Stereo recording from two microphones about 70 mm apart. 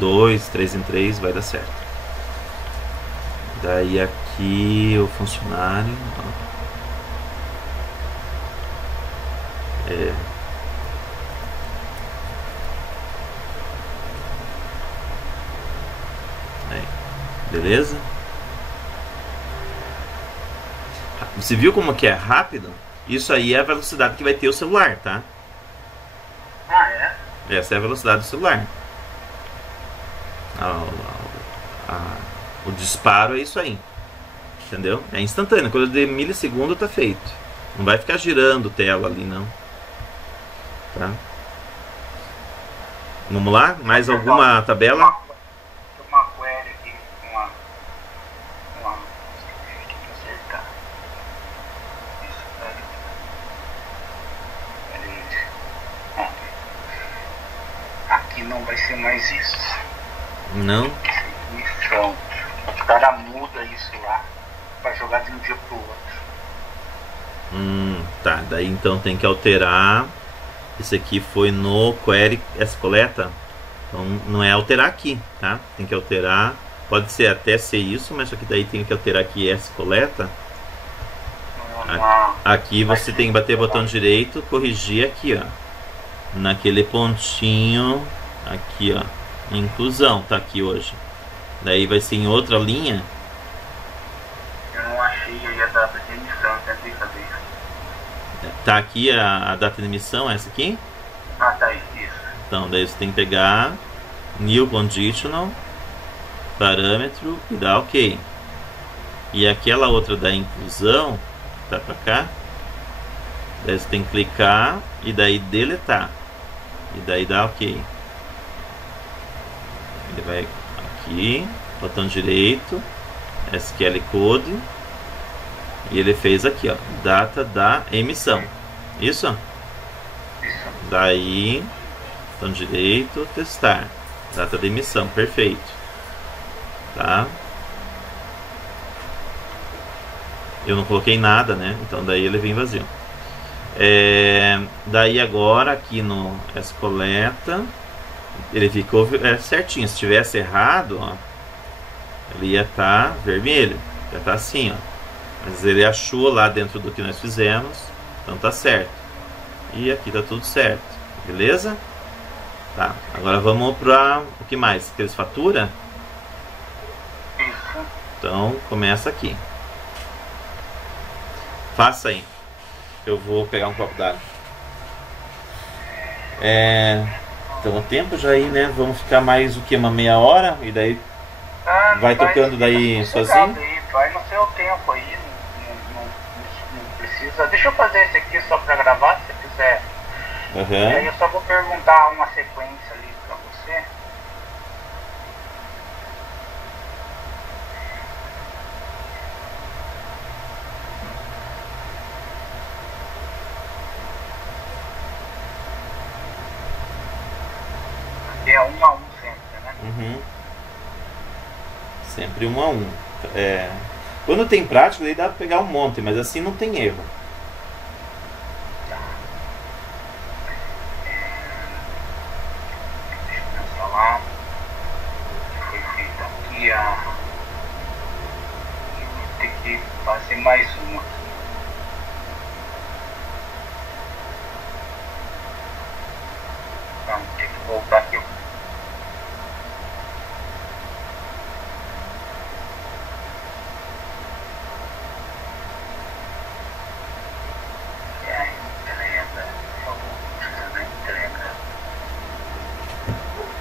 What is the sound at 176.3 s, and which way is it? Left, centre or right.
Speech, centre.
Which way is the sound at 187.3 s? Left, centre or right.
Centre.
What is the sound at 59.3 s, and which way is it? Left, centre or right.
A man's voice, centre.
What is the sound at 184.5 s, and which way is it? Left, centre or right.
Speech, centre.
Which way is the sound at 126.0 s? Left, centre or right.
Centre.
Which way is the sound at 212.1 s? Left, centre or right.
Centre.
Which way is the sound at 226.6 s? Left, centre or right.
Centre.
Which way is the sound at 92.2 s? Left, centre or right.
Centre.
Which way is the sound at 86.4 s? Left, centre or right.
Centre.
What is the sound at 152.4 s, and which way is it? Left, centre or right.
Speech, centre.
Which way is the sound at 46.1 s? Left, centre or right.
Centre.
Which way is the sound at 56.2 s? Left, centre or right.
Centre.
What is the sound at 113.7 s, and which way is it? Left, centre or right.
Speech, centre.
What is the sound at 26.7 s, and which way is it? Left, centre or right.
Radio, centre.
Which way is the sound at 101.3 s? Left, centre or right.
Centre.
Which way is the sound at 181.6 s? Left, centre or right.
Centre.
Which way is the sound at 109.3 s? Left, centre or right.
Centre.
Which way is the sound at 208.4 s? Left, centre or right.
Centre.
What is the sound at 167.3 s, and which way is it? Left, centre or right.
Speech, centre.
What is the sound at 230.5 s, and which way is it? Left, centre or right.
Music, centre.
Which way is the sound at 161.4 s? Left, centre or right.
Centre.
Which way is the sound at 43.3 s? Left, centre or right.
Centre.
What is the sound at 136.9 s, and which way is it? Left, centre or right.
Speech, centre.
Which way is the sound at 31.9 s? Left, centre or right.
Centre.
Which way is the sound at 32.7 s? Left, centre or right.
Centre.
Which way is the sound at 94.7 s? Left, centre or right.
Centre.